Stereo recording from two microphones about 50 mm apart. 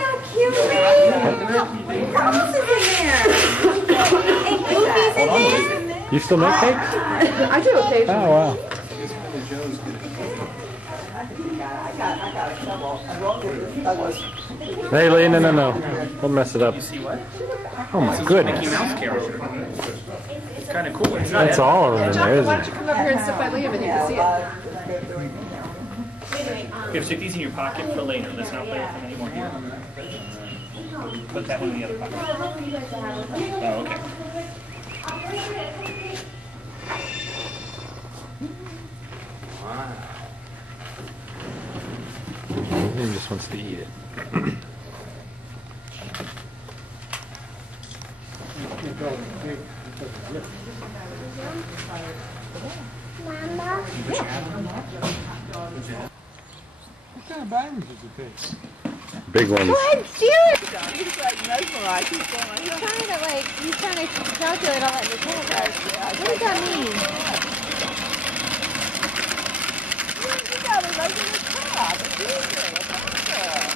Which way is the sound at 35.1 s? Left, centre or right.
Right.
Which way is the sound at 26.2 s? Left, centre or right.
Right.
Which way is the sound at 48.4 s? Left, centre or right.
Right.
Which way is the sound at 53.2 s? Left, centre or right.
Right.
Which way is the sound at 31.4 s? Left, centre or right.
Right.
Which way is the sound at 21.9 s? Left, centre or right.
Right.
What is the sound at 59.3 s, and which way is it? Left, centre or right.
Speech, right.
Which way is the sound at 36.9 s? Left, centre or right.
Right.